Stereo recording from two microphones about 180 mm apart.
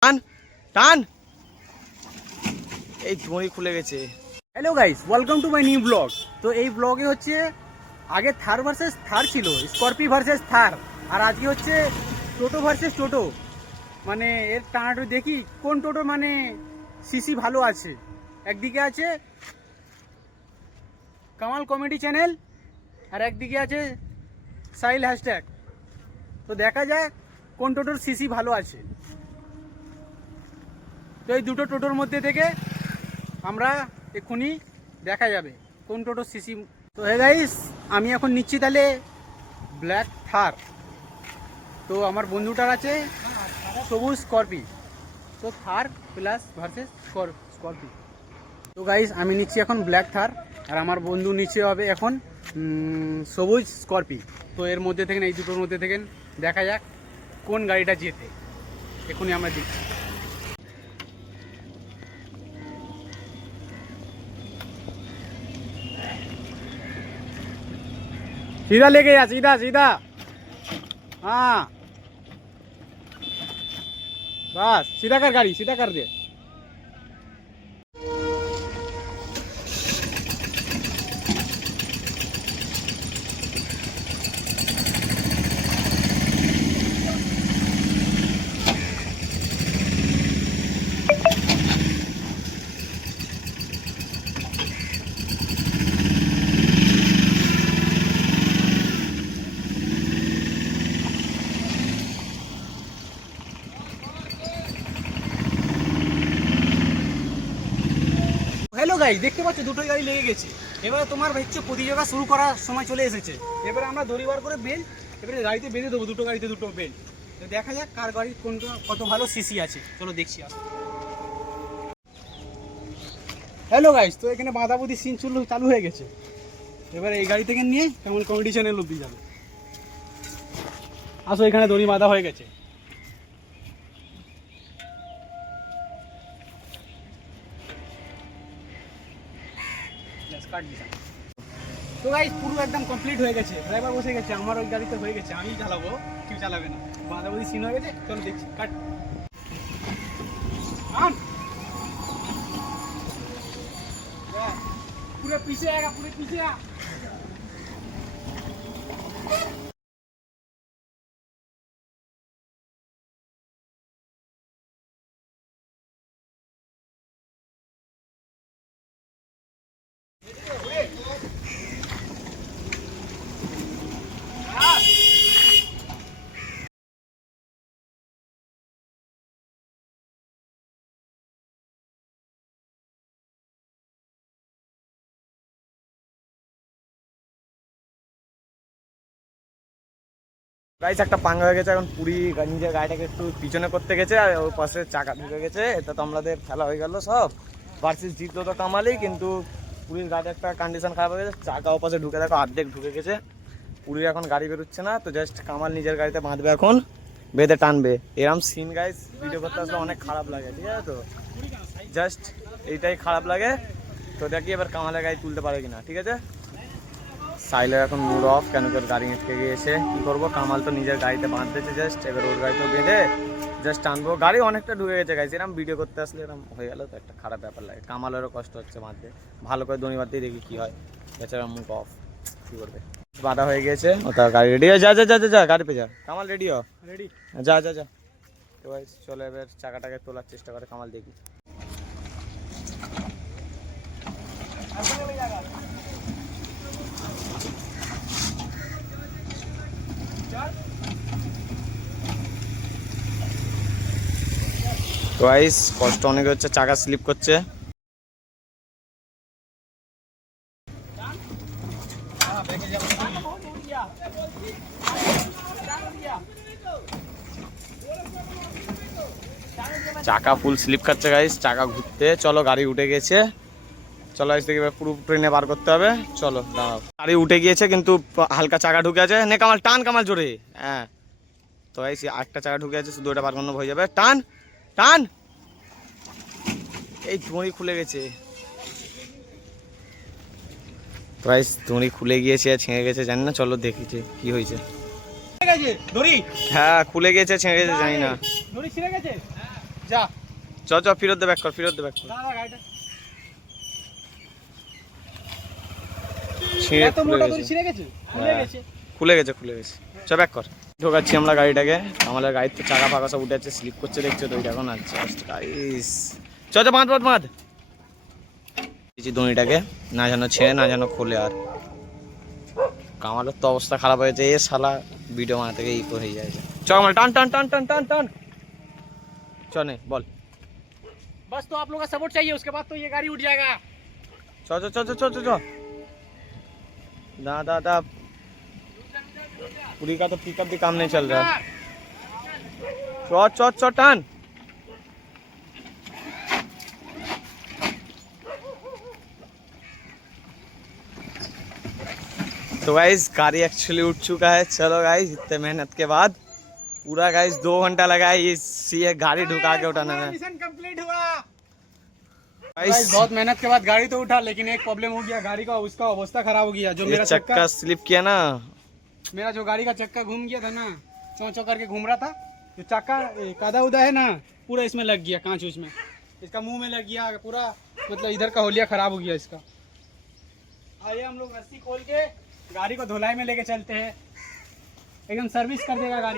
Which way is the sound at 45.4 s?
10° left (ahead or behind).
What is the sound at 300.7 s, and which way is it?
Speech, centre (ahead or behind).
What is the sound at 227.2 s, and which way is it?
Speech, 10° right (ahead or behind).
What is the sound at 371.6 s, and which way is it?
Speech, 15° right (ahead or behind).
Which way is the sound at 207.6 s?
15° right (ahead or behind).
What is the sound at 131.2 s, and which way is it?
A man's voice, 15° left (ahead or behind).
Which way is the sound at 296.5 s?
10° left (ahead or behind).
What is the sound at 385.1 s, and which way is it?
Speech, 5° right (ahead or behind).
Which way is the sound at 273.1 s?
30° right (ahead or behind).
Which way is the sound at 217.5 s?
20° right (ahead or behind).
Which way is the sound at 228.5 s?
5° left (ahead or behind).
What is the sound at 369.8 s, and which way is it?
Speech, 60° right (ahead or behind).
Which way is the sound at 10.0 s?
15° right (ahead or behind).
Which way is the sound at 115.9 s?
25° right (ahead or behind).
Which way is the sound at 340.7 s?
5° right (ahead or behind).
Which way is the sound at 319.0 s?
5° left (ahead or behind).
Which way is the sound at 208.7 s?
5° right (ahead or behind).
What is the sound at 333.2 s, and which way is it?
Speech, 40° right (ahead or behind).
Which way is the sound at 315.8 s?
15° right (ahead or behind).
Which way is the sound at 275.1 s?
20° right (ahead or behind).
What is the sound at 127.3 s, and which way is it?
Speech, 30° right (ahead or behind).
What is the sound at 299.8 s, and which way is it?
Speech, 20° right (ahead or behind).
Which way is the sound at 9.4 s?
Centre (ahead or behind).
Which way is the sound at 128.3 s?
30° right (ahead or behind).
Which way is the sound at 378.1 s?
20° left (ahead or behind).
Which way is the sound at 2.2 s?
50° right (ahead or behind).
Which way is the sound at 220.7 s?
15° left (ahead or behind).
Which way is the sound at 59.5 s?
50° left (ahead or behind).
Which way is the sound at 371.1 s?
55° right (ahead or behind).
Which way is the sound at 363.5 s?
15° right (ahead or behind).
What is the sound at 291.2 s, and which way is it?
Speech, 25° right (ahead or behind).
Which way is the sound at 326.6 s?
5° right (ahead or behind).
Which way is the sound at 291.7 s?
10° right (ahead or behind).